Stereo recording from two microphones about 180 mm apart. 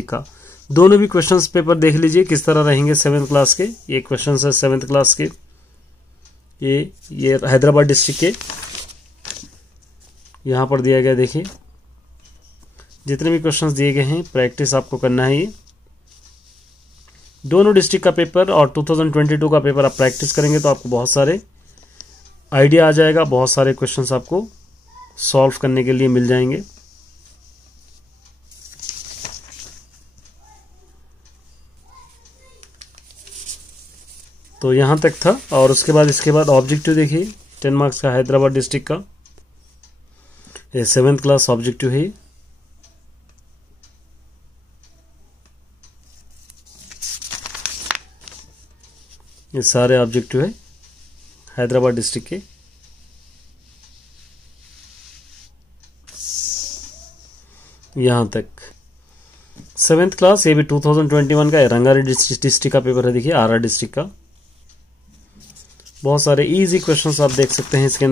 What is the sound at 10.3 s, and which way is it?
Speech, 20° left (ahead or behind).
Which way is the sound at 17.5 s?
5° left (ahead or behind).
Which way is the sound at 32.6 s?
40° right (ahead or behind).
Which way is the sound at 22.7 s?
10° left (ahead or behind).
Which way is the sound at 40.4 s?
10° left (ahead or behind).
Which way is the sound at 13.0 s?
10° left (ahead or behind).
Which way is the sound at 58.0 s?
10° left (ahead or behind).